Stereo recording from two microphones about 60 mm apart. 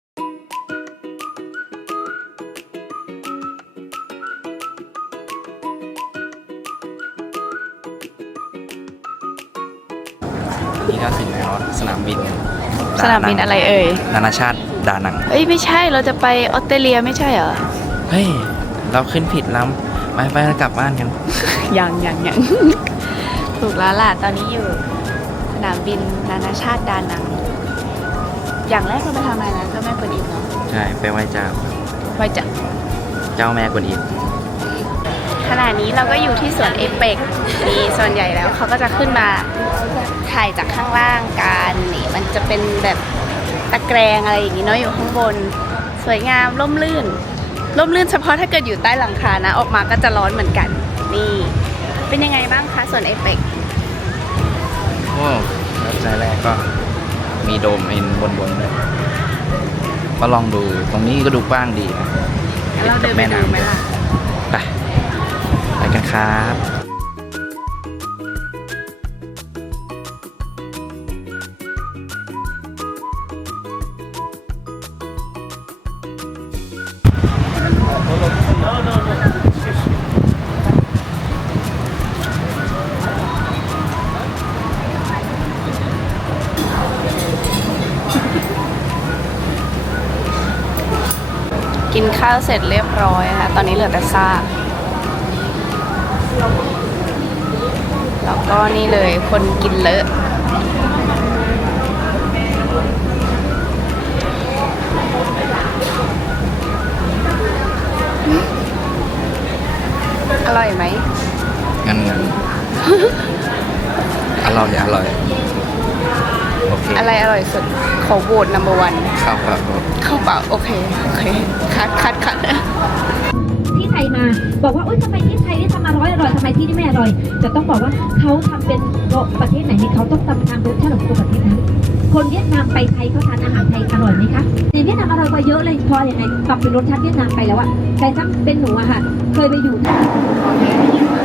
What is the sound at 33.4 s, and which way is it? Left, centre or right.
Speech, centre.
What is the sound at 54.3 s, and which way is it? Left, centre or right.
Slosh, centre.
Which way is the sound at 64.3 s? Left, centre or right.
Centre.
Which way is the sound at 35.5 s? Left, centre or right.
Centre.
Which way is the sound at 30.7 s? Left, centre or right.
Centre.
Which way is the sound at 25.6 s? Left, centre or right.
Centre.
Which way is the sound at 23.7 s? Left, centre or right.
Centre.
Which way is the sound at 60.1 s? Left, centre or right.
Centre.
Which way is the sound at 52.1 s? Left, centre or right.
Left.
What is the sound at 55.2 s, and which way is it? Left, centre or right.
Music, centre.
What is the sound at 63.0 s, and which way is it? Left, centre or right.
Speech, left.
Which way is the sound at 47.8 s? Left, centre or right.
Centre.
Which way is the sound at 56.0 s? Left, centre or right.
Centre.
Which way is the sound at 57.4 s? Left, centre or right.
Centre.